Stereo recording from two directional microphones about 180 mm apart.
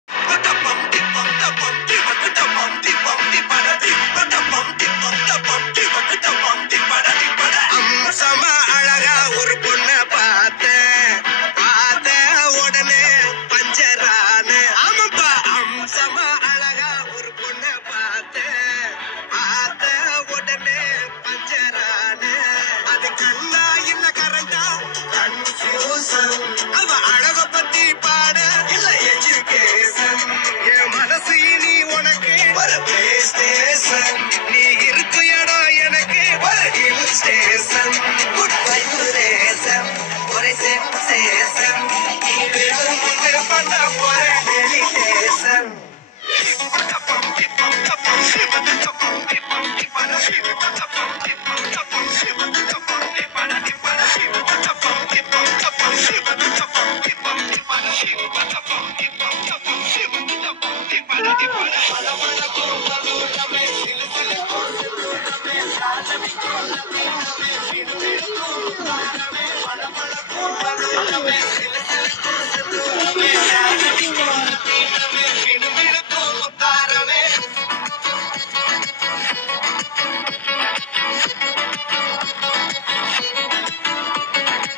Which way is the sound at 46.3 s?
30° left (ahead or behind).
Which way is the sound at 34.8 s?
65° left (ahead or behind).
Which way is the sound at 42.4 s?
45° left (ahead or behind).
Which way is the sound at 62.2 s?
30° right (ahead or behind).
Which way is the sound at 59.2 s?
50° right (ahead or behind).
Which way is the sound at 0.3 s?
45° left (ahead or behind).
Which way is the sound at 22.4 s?
20° left (ahead or behind).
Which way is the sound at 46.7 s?
20° left (ahead or behind).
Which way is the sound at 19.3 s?
20° left (ahead or behind).